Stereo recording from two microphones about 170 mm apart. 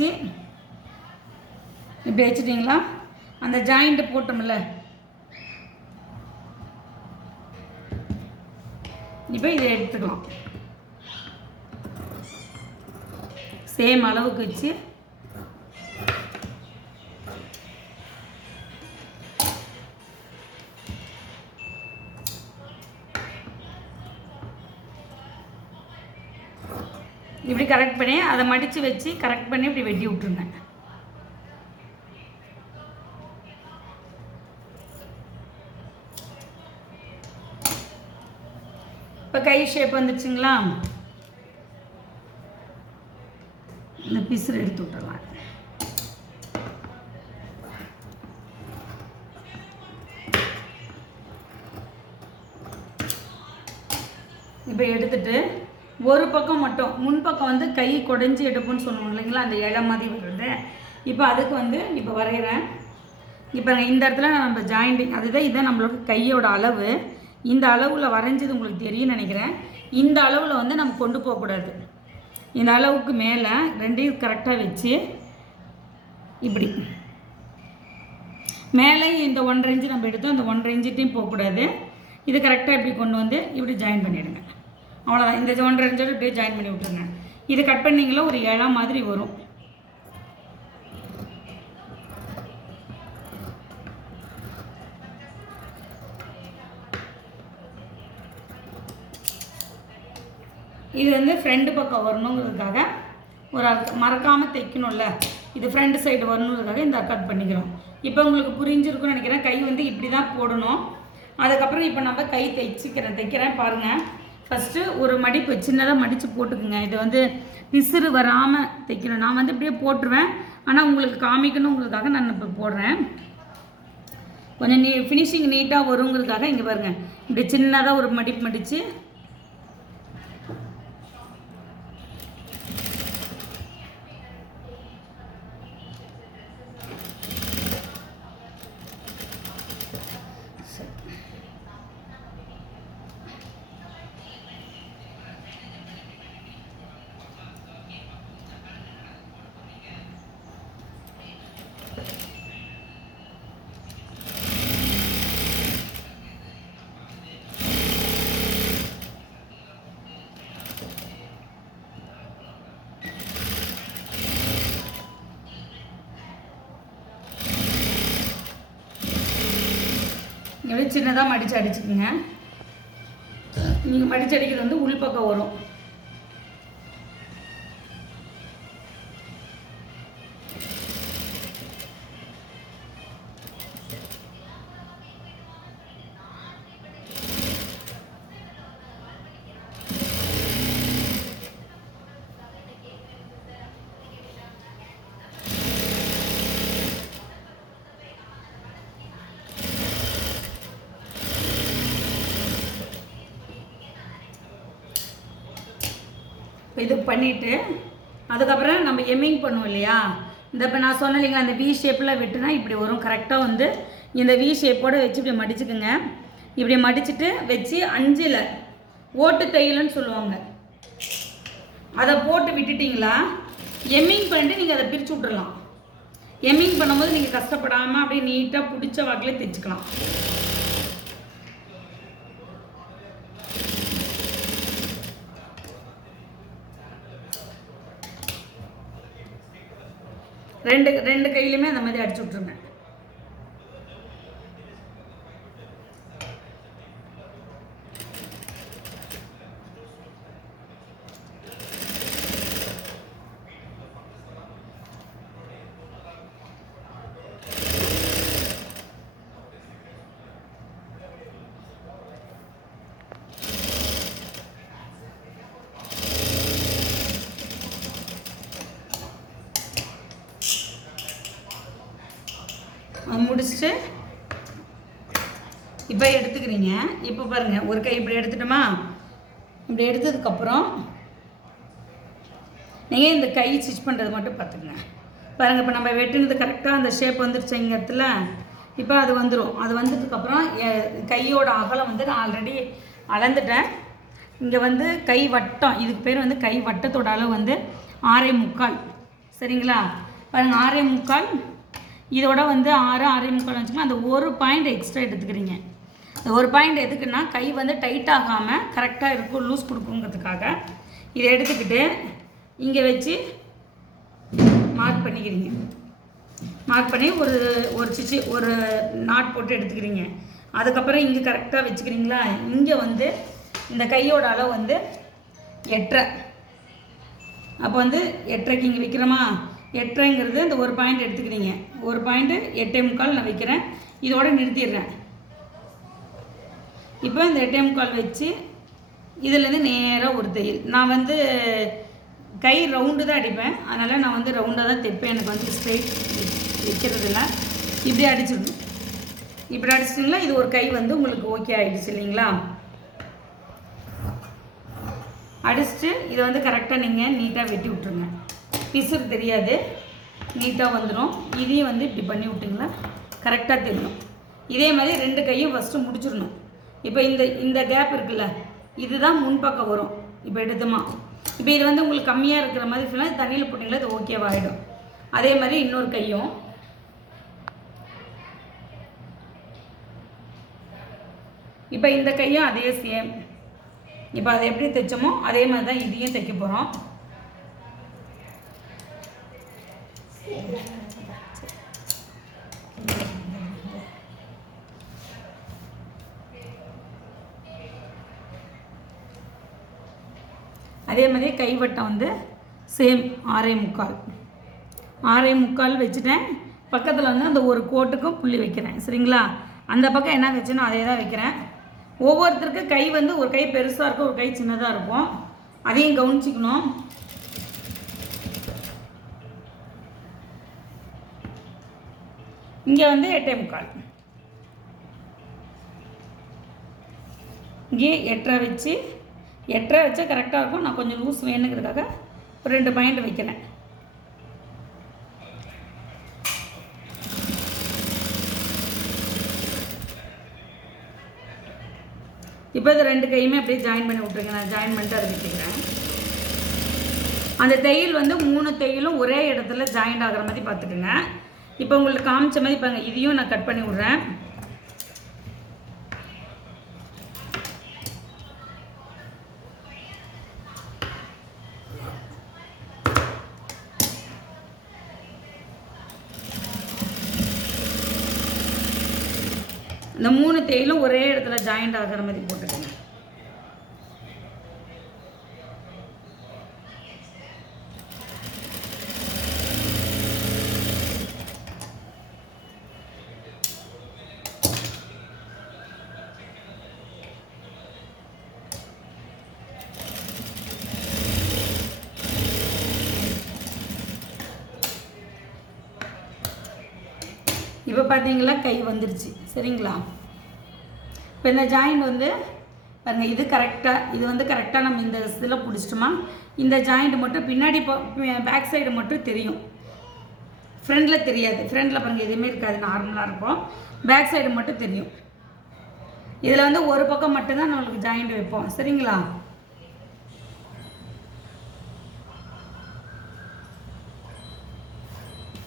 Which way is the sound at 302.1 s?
15° right (ahead or behind).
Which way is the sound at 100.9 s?
45° right (ahead or behind).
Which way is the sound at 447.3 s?
10° right (ahead or behind).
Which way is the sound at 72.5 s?
30° right (ahead or behind).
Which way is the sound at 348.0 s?
15° right (ahead or behind).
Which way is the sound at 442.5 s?
15° right (ahead or behind).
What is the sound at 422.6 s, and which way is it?
A woman's voice, 25° right (ahead or behind).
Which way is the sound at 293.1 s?
10° right (ahead or behind).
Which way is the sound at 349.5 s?
10° right (ahead or behind).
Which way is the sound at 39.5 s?
10° right (ahead or behind).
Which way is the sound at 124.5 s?
20° right (ahead or behind).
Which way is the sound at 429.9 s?
30° right (ahead or behind).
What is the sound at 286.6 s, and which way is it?
A woman's voice, 15° right (ahead or behind).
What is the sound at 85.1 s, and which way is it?
A woman's voice, 40° right (ahead or behind).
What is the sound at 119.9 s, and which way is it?
A woman's voice, 20° right (ahead or behind).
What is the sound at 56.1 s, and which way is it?
A woman's voice, 15° right (ahead or behind).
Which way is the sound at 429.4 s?
30° right (ahead or behind).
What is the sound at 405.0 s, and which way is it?
A woman's voice, 20° right (ahead or behind).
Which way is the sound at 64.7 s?
15° right (ahead or behind).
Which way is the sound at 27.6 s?
5° right (ahead or behind).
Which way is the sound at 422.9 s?
10° right (ahead or behind).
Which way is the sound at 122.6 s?
10° right (ahead or behind).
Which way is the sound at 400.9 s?
10° right (ahead or behind).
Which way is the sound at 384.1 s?
10° right (ahead or behind).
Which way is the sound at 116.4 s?
20° right (ahead or behind).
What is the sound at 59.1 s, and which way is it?
A woman's voice, 15° right (ahead or behind).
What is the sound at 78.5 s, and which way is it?
A woman's voice, 35° right (ahead or behind).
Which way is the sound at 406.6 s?
20° right (ahead or behind).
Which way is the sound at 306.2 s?
5° right (ahead or behind).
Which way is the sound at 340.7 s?
15° right (ahead or behind).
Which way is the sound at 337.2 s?
25° right (ahead or behind).